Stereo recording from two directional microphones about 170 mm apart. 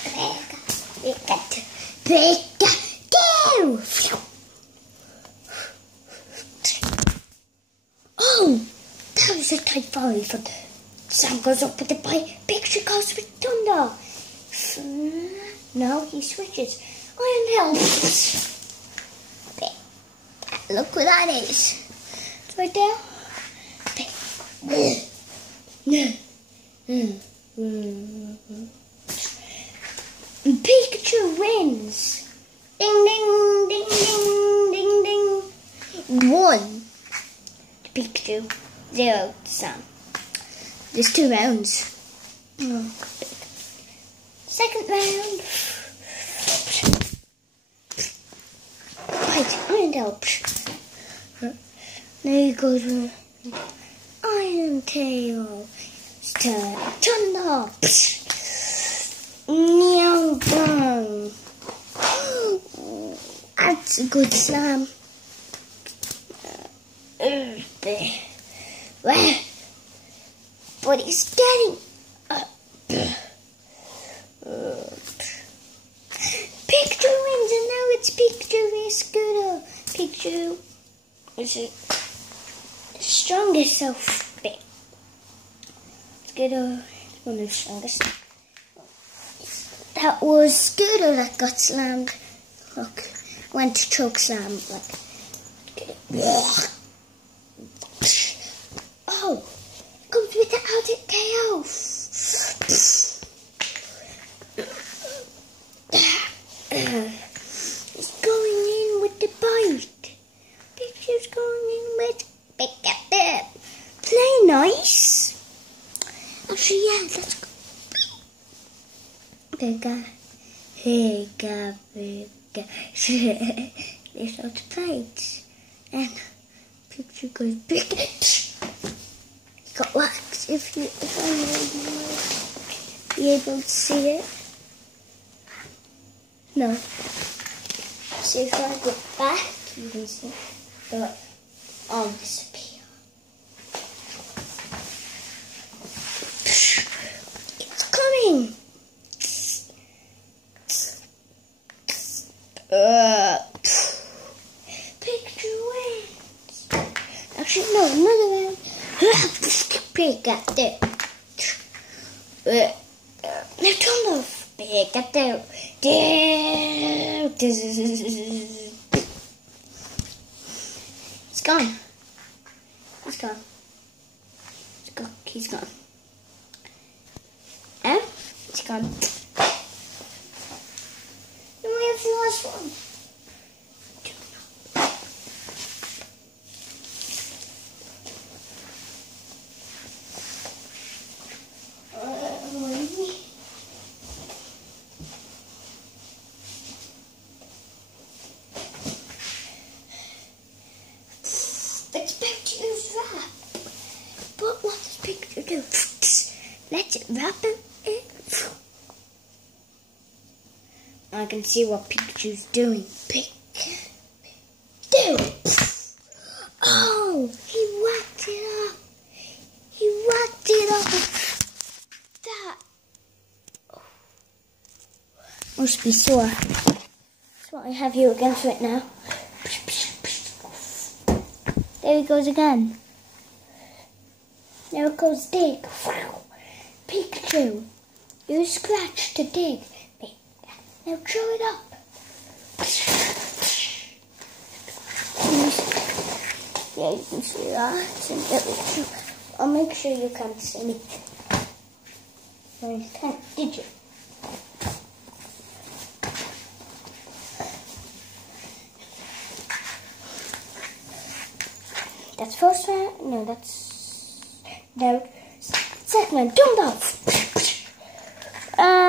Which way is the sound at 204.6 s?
15° right (ahead or behind).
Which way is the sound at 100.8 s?
15° right (ahead or behind).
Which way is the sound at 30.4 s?
5° right (ahead or behind).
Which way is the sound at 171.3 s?
15° right (ahead or behind).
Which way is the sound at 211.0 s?
10° right (ahead or behind).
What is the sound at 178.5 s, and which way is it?
Speech, 10° right (ahead or behind).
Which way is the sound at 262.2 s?
5° left (ahead or behind).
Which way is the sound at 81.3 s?
10° right (ahead or behind).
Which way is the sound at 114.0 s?
15° right (ahead or behind).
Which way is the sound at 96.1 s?
15° right (ahead or behind).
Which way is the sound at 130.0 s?
20° right (ahead or behind).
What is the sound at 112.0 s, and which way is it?
Babbling, 15° right (ahead or behind).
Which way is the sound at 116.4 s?
30° right (ahead or behind).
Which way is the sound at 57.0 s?
15° right (ahead or behind).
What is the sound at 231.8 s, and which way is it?
A child's voice, centre (ahead or behind).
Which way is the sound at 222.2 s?
Centre (ahead or behind).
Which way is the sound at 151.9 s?
15° right (ahead or behind).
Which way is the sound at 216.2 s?
25° right (ahead or behind).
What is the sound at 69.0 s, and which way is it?
Speech, 15° right (ahead or behind).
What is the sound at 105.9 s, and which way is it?
Cough, 20° right (ahead or behind).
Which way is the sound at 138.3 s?
15° left (ahead or behind).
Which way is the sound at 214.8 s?
25° right (ahead or behind).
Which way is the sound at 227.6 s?
Centre (ahead or behind).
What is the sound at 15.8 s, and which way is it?
Speech, 10° right (ahead or behind).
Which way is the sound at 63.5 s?
15° right (ahead or behind).